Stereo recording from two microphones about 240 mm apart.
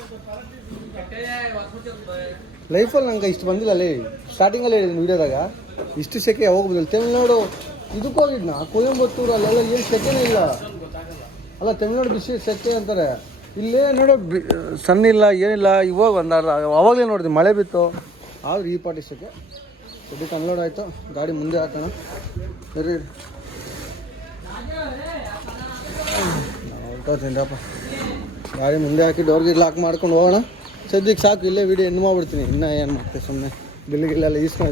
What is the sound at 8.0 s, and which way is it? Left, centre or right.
Speech, left.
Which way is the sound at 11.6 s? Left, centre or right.
Left.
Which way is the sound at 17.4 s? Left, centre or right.
Centre.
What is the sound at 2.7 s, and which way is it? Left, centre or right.
Speech, centre.